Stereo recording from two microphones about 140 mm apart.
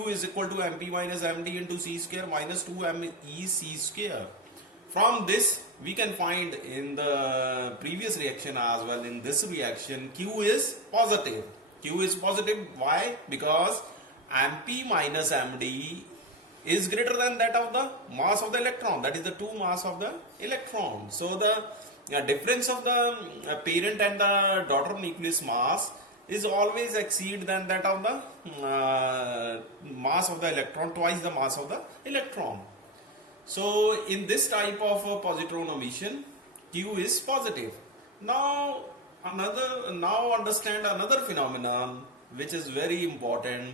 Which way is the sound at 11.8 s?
90° right.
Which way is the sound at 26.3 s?
80° right.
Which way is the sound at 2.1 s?
90° right.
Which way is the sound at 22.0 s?
90° right.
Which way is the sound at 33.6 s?
80° right.